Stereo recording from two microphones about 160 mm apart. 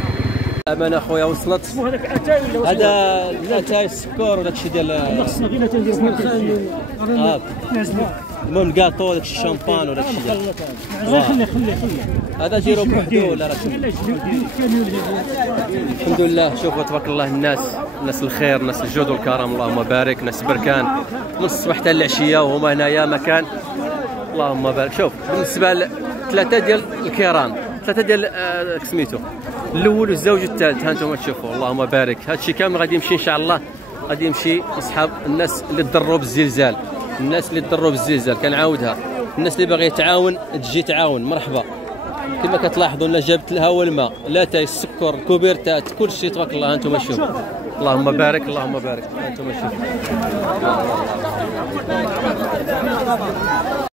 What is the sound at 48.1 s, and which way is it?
A man's voice, 10° left (ahead or behind).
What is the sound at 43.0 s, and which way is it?
A man's voice, 40° left (ahead or behind).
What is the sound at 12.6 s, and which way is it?
Speech, 55° left (ahead or behind).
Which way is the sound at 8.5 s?
45° left (ahead or behind).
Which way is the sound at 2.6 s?
45° left (ahead or behind).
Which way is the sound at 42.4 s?
30° left (ahead or behind).